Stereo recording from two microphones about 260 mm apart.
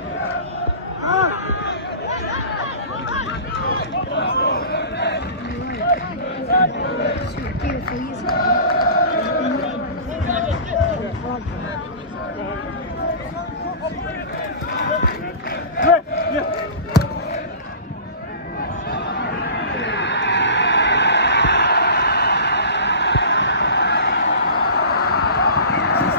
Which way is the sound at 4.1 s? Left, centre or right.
Left.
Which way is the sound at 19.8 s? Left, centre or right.
Left.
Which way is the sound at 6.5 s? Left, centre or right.
Left.